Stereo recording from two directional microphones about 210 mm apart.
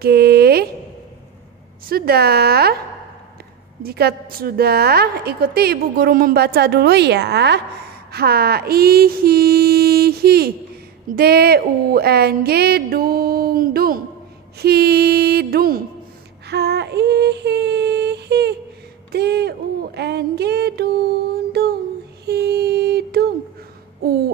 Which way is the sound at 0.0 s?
50° right (ahead or behind).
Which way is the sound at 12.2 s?
50° right (ahead or behind).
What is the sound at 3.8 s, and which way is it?
A woman's voice, 45° right (ahead or behind).